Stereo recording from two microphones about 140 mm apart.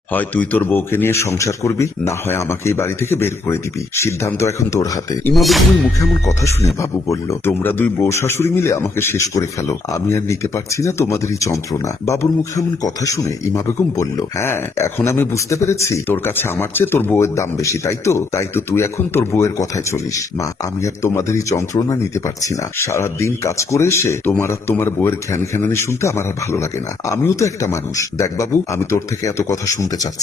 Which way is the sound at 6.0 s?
20° left (ahead or behind).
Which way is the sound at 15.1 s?
20° left (ahead or behind).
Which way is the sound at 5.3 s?
Centre (ahead or behind).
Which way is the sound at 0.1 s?
10° left (ahead or behind).